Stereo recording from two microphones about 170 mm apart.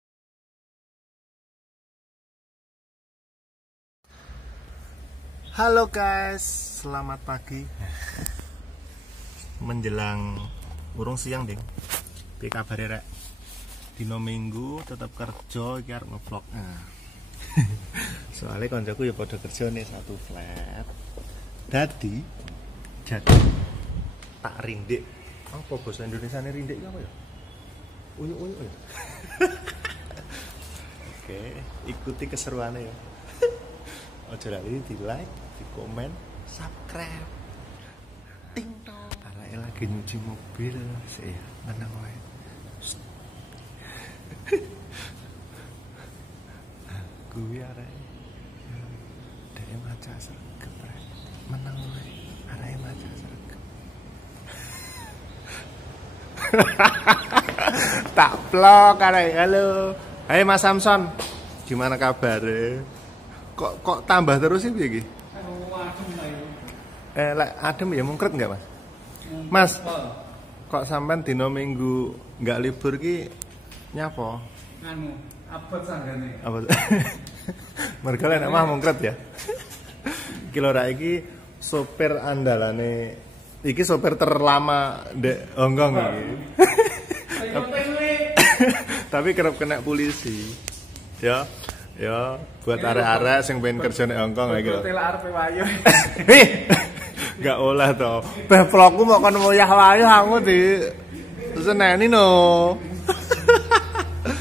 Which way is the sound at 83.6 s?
15° left (ahead or behind).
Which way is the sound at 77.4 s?
25° left (ahead or behind).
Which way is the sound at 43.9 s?
5° left (ahead or behind).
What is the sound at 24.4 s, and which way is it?
Speech, centre (ahead or behind).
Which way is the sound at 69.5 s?
10° left (ahead or behind).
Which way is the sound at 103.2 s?
20° left (ahead or behind).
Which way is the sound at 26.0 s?
Centre (ahead or behind).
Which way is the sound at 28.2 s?
15° left (ahead or behind).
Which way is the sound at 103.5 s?
5° left (ahead or behind).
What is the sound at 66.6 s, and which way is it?
A man's voice, 15° left (ahead or behind).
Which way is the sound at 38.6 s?
5° left (ahead or behind).